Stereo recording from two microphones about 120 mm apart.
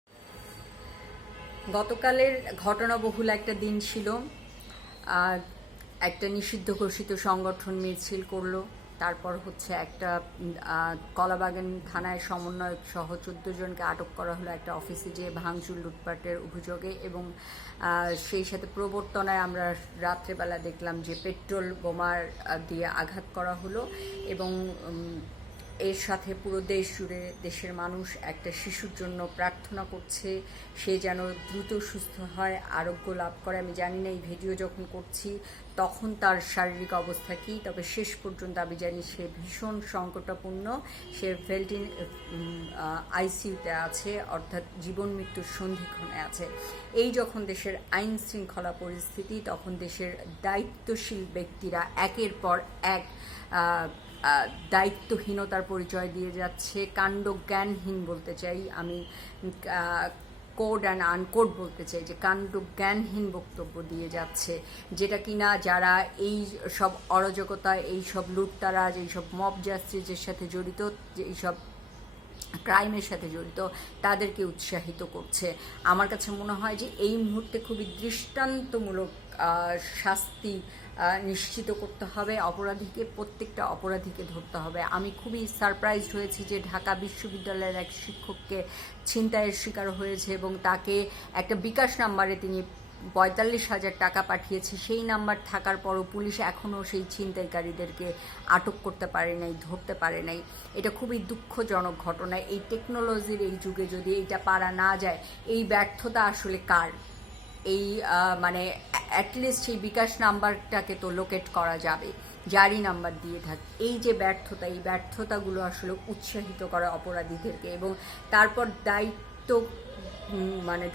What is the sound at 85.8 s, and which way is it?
Speech, 35° right (ahead or behind).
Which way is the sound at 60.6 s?
Centre (ahead or behind).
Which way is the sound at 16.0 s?
25° right (ahead or behind).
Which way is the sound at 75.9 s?
35° right (ahead or behind).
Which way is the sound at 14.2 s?
10° right (ahead or behind).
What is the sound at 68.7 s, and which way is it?
A woman's voice, 15° right (ahead or behind).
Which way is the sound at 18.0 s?
35° right (ahead or behind).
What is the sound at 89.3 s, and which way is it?
Speech, 35° right (ahead or behind).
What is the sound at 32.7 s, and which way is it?
Speech, 10° right (ahead or behind).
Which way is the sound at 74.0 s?
35° right (ahead or behind).